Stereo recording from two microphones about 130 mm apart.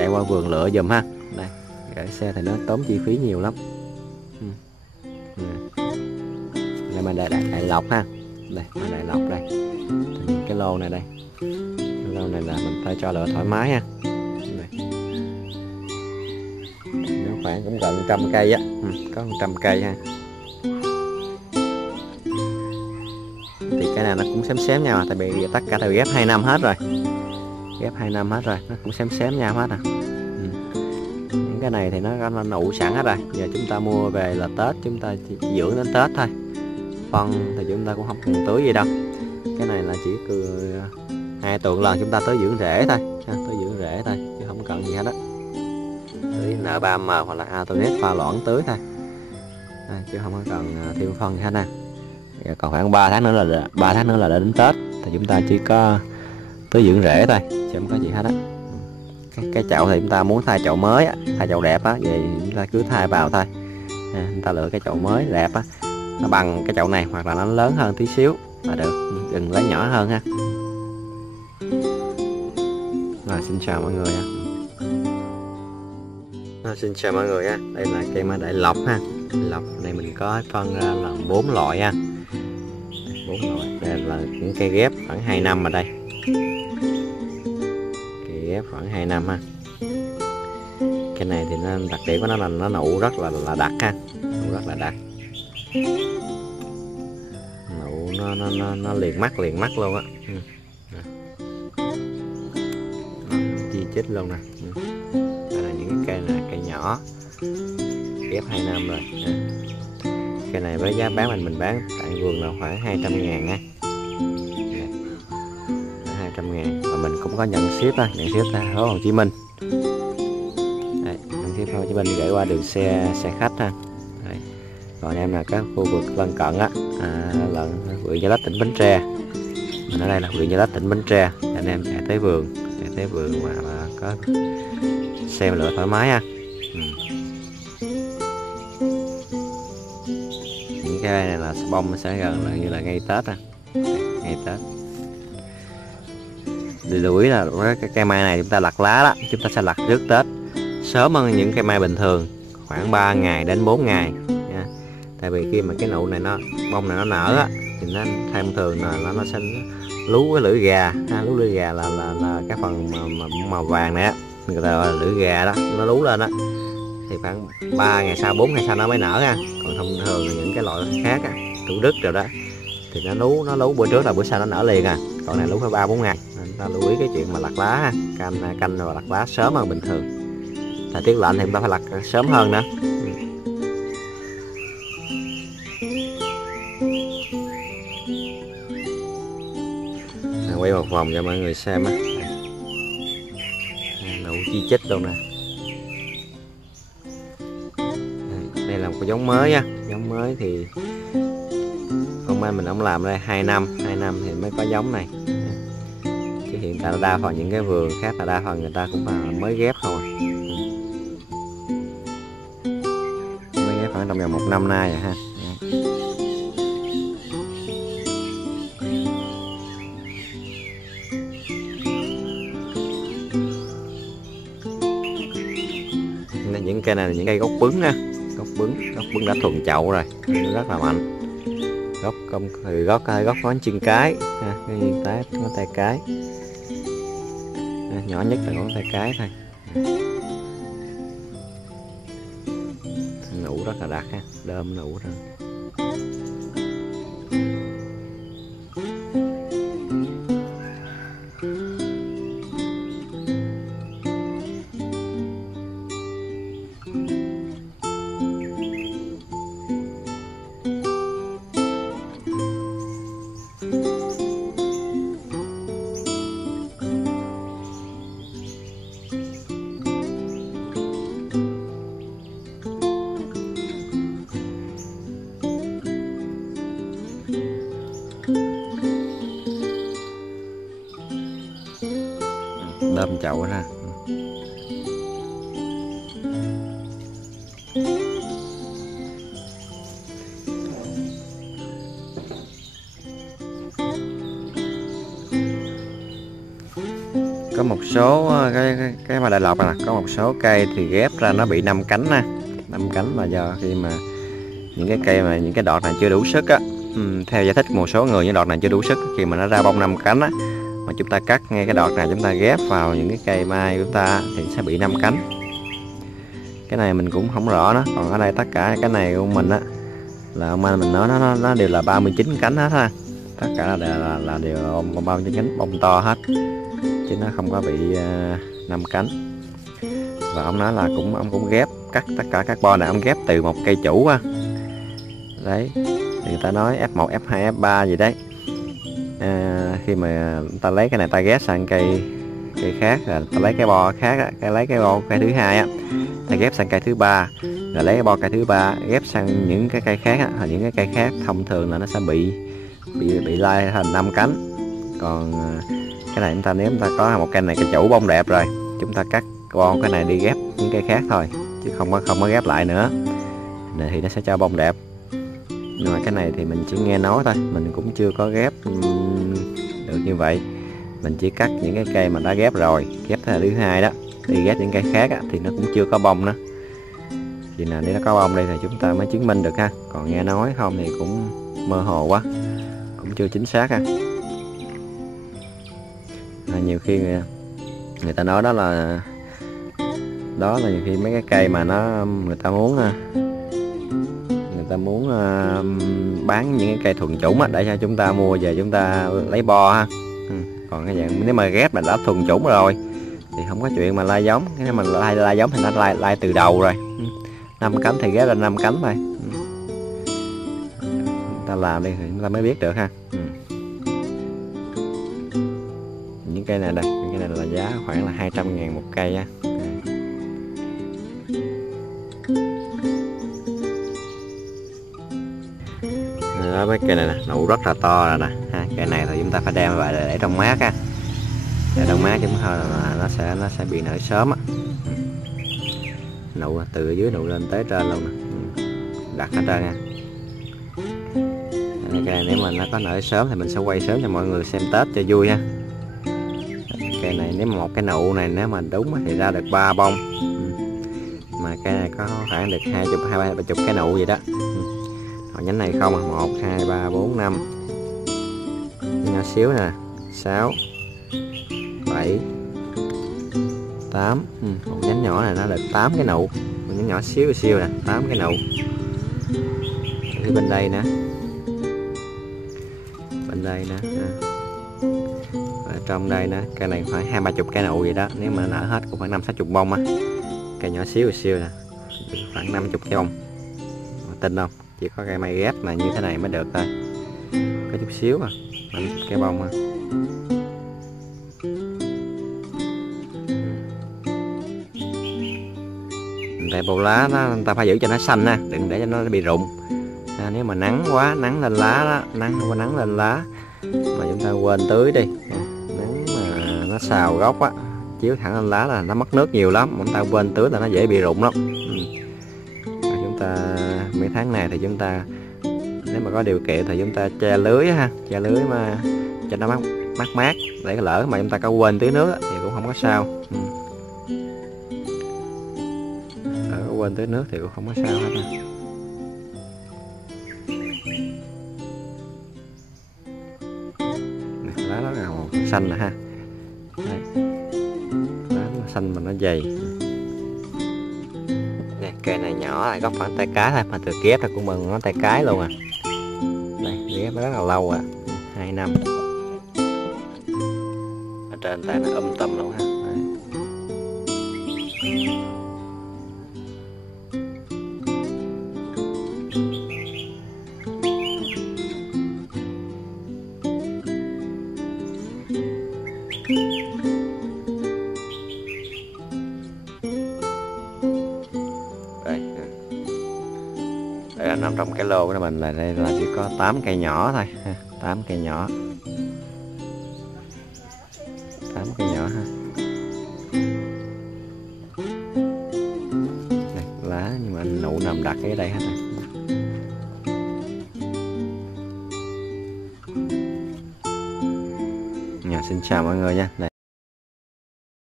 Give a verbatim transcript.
chạy qua vườn lựa giùm ha. Đây, gửi xe thì nó tốn chi phí nhiều lắm. Ừ. Ừ. Đây mà đại, đại, đại lộc ha. Đây, mà đại lộc đây. Thì cái lô này đây. Cái lô này là mình phải cho lựa thoải mái ha. Đây. Nó khoảng cũng gần trăm cây á. Ừ, có một trăm cây ha. Thì cái này nó cũng xém xém nhau, tại vì tất cả đều ghép hai năm hết rồi. Ghép hai năm hết rồi, nó cũng xém xém nhau hết à. Ừ. Những cái này thì nó nó nụ sẵn hết rồi. Giờ chúng ta mua về là Tết, chúng ta chỉ dưỡng đến Tết thôi. Phân thì chúng ta cũng không cần tưới gì đâu. Cái này là chỉ cứ hai tuần lần chúng ta tới dưỡng rễ thôi, tới dưỡng rễ thôi chứ không cần gì hết á. Tưới en ba em hoặc là Atonet pha loãng tưới thôi. À, chứ không có cần thêm phân gì hết nè. Còn khoảng ba tháng nữa là ba tháng nữa là đến Tết thì chúng ta chỉ có tưới dưỡng rễ thôi chứ không có gì hết á. Cái, cái chậu thì chúng ta muốn thay chậu mới á, thay chậu đẹp á, vậy chúng ta cứ thay vào thôi. À, chúng ta lựa cái chậu mới đẹp á, nó bằng cái chậu này hoặc là nó lớn hơn tí xíu là được, đừng lấy nhỏ hơn ha. Rồi, xin chào mọi người ha. À, xin chào mọi người ha. Đây là cây mai đại lộc ha. Đại lộc này mình có phân ra là bốn loại ha. bốn loại. Đây là những cây ghép khoảng hai năm ở đây. Cây ghép khoảng hai năm ha. Cái này thì nó đặc điểm của nó là nó nụ rất là là đặc ha. Nụ rất là đặc. Nụ nó nó nó, nó liền mắt liền mắt luôn á. Ừ. Chi chít luôn nè. Ừ. Đây là những cái cây này, cây nhỏ. Ghép hai năm rồi. Ừ. Cây này với giá bán mình mình bán tại vườn là khoảng hai trăm ngàn nha. hai trăm ngàn. Và mình cũng có nhận ship á, nhận ship ra Hồ Chí Minh. Đây, nhận ship Hồ Chí Minh gửi qua đường xe xe khách ha. Đây. Còn em là các khu vực lân cận á, à, là huyện Gia Lách tỉnh Bến Tre. Mình ở đây là huyện Gia Lách tỉnh Bến Tre. Anh em chạy tới vườn, chạy tới vườn mà, mà có xem lựa thoải mái ha. Ừ. Cái này là bông sẽ gần là như là ngay Tết à. Ngay Tết. Để lưu ý là cái cây mai này chúng ta lặt lá đó, chúng ta sẽ lặt trước Tết, sớm hơn những cây mai bình thường khoảng ba ngày đến bốn ngày nha. Tại vì khi mà cái nụ này nó bông này nó nở á thì nó thông thường là nó nó sẽ lú cái lưỡi gà, ha, lú lưỡi gà là là, là cái phần mà, mà màu vàng này á, người ta gọi là lưỡi gà đó, nó lú lên á. Thì khoảng ba ngày sau, bốn ngày sau nó mới nở ha. Còn thông thường là những cái loại khác á, Thủ Đức rồi đó thì nó lú nó lú bữa trước là bữa sau nó nở liền à. Còn này lú phải ba bốn ngày. Chúng ta lưu ý cái chuyện mà lặt lá, canh canh và lặt lá sớm hơn bình thường. Thời tiết lạnh thì chúng ta phải lặt sớm hơn nữa. Quay một vòng cho mọi người xem á, đủ chi chít luôn nè. Đây là một cái giống mới á, giống mới thì hôm nay mình không làm đây hai năm, hai năm thì mới có giống này. Chứ hiện tại đa phần những cái vườn khác là đa phần người ta cũng là mới ghép thôi. Mới ghép khoảng trong vòng một năm nay rồi ha. Những cây này là những cây gốc bứng ha, gốc bứng, gốc bứng đã thuần chậu rồi, rất là mạnh. Gốc công thì gốc gốc ngón chân cái, ha, cái viên tát ngón tay cái, ha, nhỏ nhất là ngón tay cái thôi. Nụ rất là đặc ha, đơm nụ rồi. Đâm chậu ra. Có một số cái cái, cái mà đại lộc này, có một số cây thì ghép ra nó bị năm cánh nè, năm cánh là do khi mà những cái cây mà những cái đọt này chưa đủ sức á. Ừ, theo giải thích của một số người, những đọt này chưa đủ sức khi mà nó ra bông năm cánh á, mà chúng ta cắt ngay cái đọt này chúng ta ghép vào những cái cây mai của chúng ta thì sẽ bị năm cánh. Cái này mình cũng không rõ đó. Còn ở đây tất cả cái này của mình á là ông anh mình nói nó nó, nó đều là ba mươi chín cánh hết ha. Tất cả là là, là đều con ba mươi chín cánh bông to hết, chứ nó không có bị uh, năm cánh. Và ông nói là cũng ông cũng ghép cắt tất cả các bo này, ông ghép từ một cây chủ á. Đấy, người ta nói F một, F hai, F ba gì đấy. À, khi mà ta lấy cái này ta ghép sang cây cây khác, rồi ta lấy cái bo khác á, cái lấy cái bo cây thứ hai á, ta ghép sang cây thứ ba, rồi lấy cái bo cây thứ ba ghép sang những cái cây khác á, những cái cây khác thông thường là nó sẽ bị bị bị lai thành năm cánh. Còn cái này chúng ta nếu chúng ta có một cây này cây chủ bông đẹp rồi, chúng ta cắt bo cái này đi ghép những cây khác thôi, chứ không có không có ghép lại nữa, này thì nó sẽ cho bông đẹp. Nhưng mà cái này thì mình chỉ nghe nói thôi, mình cũng chưa có ghép được như vậy. Mình chỉ cắt những cái cây mà đã ghép rồi, ghép thế thứ hai đó, thì ghép những cây khác á, thì nó cũng chưa có bông nữa. Thì nào nếu nó có bông đây thì chúng ta mới chứng minh được ha. Còn nghe nói không thì cũng mơ hồ quá, cũng chưa chính xác ha. À, nhiều khi người, người ta nói đó là đó là nhiều khi mấy cái cây mà nó người ta muốn người ta muốn uh, bán những cái cây thuần chủng á, để cho chúng ta mua về chúng ta lấy bo ha. Ừ. Còn cái dạng nếu mà ghép mà đã thuần chủng rồi thì không có chuyện mà lai giống. Nếu mà lai lai giống thì nó lai lai từ đầu rồi. Ừ. năm cánh thì ghép ra năm cánh thôi. Ừ. Ta làm đi thì chúng ta mới biết được ha. Ừ. Những cây này đây, cái này là giá khoảng là hai trăm ngàn một cây á. Đó, mấy cây này nè, nụ rất là to rồi nè ha. Cây này thì chúng ta phải đem lại để trong mát á, để trong mát chúng thôi là nó sẽ nó sẽ bị nở sớm á. Nụ từ dưới nụ lên tới trên luôn nè, đặt hết trơn nha. Cây này nếu mà nó có nở sớm thì mình sẽ quay sớm cho mọi người xem Tết cho vui ha. Cây này nếu mà một cái nụ này nếu mà đúng thì ra được ba bông, mà cây này có khoảng được hai chục hai ba chục cái nụ gì đó. Còn nhánh này không, một hai ba bốn năm, nhỏ xíu nè, sáu bảy tám, một nhánh nhỏ này nó được tám cái nụ, một nhánh nhỏ xíu xíu nè, tám cái nụ. Ở bên đây nè, bên đây nè, ở trong đây nè, cây này khoảng hai ba chục cái nụ vậy đó. Nếu mà nở hết cũng khoảng năm sáu chục bông á. Cây nhỏ xíu xíu nè, khoảng năm chục cái bông. Tin không? Chỉ có cây mai ghép mà như thế này mới được thôi, có chút xíu à, năm cái bông à. Tại bộ lá nó người ta phải giữ cho nó xanh nha, đừng để cho nó bị rụng. À, nếu mà nắng quá, nắng lên lá đó, nắng qua nắng lên lá mà chúng ta quên tưới đi, à, nắng mà nó xào gốc á, chiếu thẳng lên lá là nó mất nước nhiều lắm, chúng ta quên tưới là nó dễ bị rụng lắm. Ừ. Mấy tháng này thì chúng ta nếu mà có điều kiện thì chúng ta che lưới ha, che lưới mà cho nó mát mát mát, để lỡ mà chúng ta có quên tưới nước thì cũng không có sao. Ừ. Lỡ có quên tưới nước thì cũng không có sao hết ha. Lá nó là màu xanh nè ha. Đấy. Lá nó xanh mà nó dày. Cây này nhỏ lại góc khoảng tay cái thôi, mà từ ghép là cũng bằng ngón tay cái luôn à. Đây, ghép rất là lâu à, hai năm. Ở trên tay nó um tùm luôn ha. Đấy. Đây là nằm trong cái lô của mình, là đây là chỉ có tám cây nhỏ thôi ha, tám cây nhỏ, tám cây nhỏ ha. Đây, lá nhưng mà anh nụ nằm đặt ở đây hết rồi. Nhà xin chào mọi người nha. Đây.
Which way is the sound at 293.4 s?
Centre (ahead or behind).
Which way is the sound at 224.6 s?
Centre (ahead or behind).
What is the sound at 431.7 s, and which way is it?
Speech, 15° right (ahead or behind).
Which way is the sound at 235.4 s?
15° right (ahead or behind).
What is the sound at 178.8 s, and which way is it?
Speech, 20° right (ahead or behind).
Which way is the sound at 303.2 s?
20° right (ahead or behind).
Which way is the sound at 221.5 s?
Centre (ahead or behind).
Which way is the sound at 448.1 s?
25° right (ahead or behind).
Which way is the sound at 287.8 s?
Centre (ahead or behind).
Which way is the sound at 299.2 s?
25° right (ahead or behind).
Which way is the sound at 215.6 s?
Centre (ahead or behind).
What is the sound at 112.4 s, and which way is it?
Music, 15° right (ahead or behind).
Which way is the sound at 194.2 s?
Centre (ahead or behind).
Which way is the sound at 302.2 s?
Centre (ahead or behind).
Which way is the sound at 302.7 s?
5° right (ahead or behind).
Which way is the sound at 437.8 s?
Centre (ahead or behind).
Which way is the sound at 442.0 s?
35° right (ahead or behind).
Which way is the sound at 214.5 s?
20° right (ahead or behind).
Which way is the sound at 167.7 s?
25° right (ahead or behind).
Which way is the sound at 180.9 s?
10° right (ahead or behind).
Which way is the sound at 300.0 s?
20° right (ahead or behind).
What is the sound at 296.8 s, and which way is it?
Music, centre (ahead or behind).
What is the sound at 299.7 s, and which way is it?
Speech, centre (ahead or behind).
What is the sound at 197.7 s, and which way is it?
Speech, centre (ahead or behind).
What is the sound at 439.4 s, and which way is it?
Speech, 20° right (ahead or behind).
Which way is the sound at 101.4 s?
Centre (ahead or behind).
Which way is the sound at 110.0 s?
Centre (ahead or behind).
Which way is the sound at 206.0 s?
Centre (ahead or behind).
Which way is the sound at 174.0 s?
25° right (ahead or behind).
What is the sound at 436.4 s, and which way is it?
Speech, 25° right (ahead or behind).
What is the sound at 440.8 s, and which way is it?
Music, centre (ahead or behind).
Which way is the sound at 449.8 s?
Centre (ahead or behind).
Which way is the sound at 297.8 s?
15° right (ahead or behind).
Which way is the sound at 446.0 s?
Centre (ahead or behind).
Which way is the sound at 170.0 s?
Centre (ahead or behind).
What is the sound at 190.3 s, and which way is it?
Music, centre (ahead or behind).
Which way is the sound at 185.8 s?
Centre (ahead or behind).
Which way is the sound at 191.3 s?
Centre (ahead or behind).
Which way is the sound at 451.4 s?
20° right (ahead or behind).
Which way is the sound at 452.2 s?
35° right (ahead or behind).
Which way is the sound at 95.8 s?
Centre (ahead or behind).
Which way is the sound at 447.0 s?
25° right (ahead or behind).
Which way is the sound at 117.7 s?
15° right (ahead or behind).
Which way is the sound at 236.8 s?
Centre (ahead or behind).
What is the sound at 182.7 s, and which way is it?
Music, centre (ahead or behind).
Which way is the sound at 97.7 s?
Centre (ahead or behind).